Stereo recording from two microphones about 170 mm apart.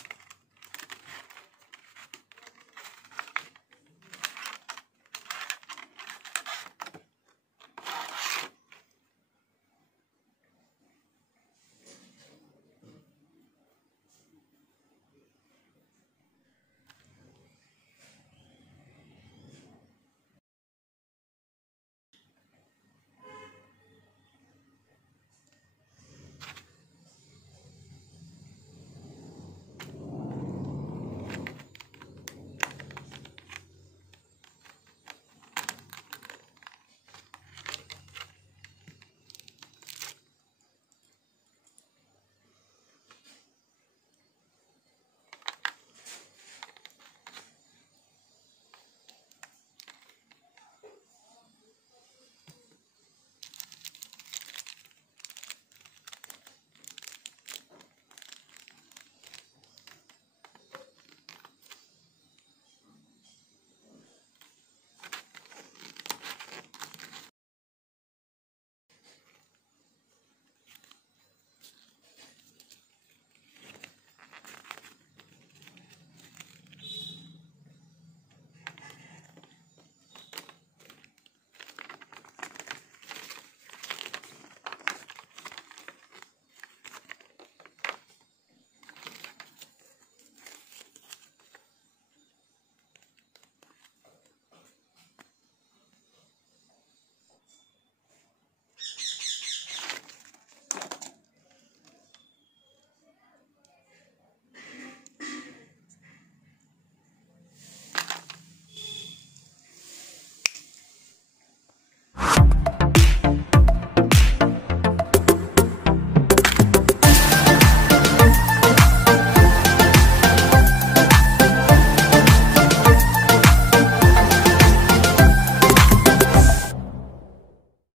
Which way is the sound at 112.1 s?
Centre (ahead or behind).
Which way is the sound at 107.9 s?
15° right (ahead or behind).